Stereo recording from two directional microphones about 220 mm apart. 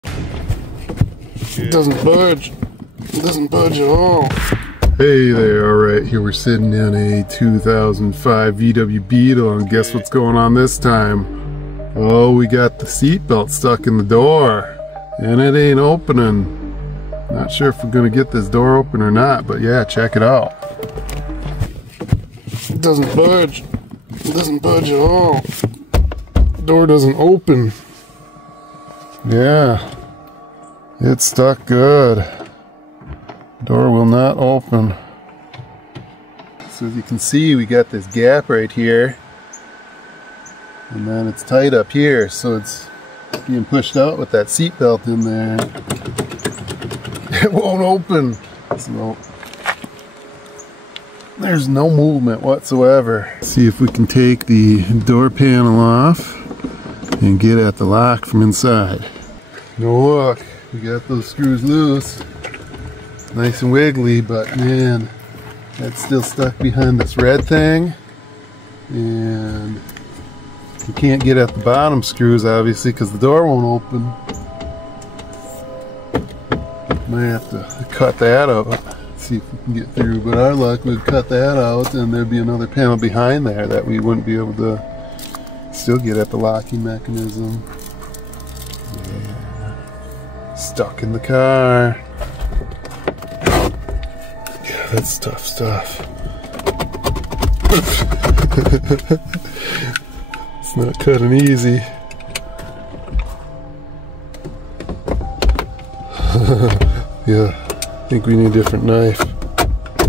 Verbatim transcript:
It doesn't budge. It doesn't budge at all. Hey there, alright, here we're sitting in a two thousand five V W Beetle, and guess what's going on this time? Oh, we got the seatbelt stuck in the door, and it ain't opening. Not sure if we're gonna get this door open or not, but yeah, check it out. It doesn't budge. It doesn't budge at all. The door doesn't open. Yeah, it's stuck good. Door will not open. So as you can see, we got this gap right here, and then it's tight up here, so it's being pushed out with that seat belt in there. It won't open. So there's no movement whatsoever. See if we can take the door panel off and get at the lock from inside. No luck. We got those screws loose. Nice and wiggly, but man, that's still stuck behind this red thing, and we can't get at the bottom screws obviously because the door won't open. Might have to cut that out, see if we can get through, but our luck would cut that out and there'd be another panel behind there that we wouldn't be able to still get at the locking mechanism. Yeah. Stuck in the car. That's tough stuff. It's not cutting easy. Yeah, I think we need a different knife.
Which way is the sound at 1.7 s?
40° right (ahead or behind).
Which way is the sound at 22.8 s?
35° right (ahead or behind).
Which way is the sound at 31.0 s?
15° right (ahead or behind).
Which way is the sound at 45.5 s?
5° left (ahead or behind).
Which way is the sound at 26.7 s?
40° right (ahead or behind).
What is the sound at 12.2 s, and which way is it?
Speech, 15° left (ahead or behind).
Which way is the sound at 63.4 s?
Centre (ahead or behind).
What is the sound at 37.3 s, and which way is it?
Speech, 5° right (ahead or behind).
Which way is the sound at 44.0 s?
Centre (ahead or behind).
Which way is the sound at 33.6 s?
20° right (ahead or behind).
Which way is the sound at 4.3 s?
5° left (ahead or behind).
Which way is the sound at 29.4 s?
25° right (ahead or behind).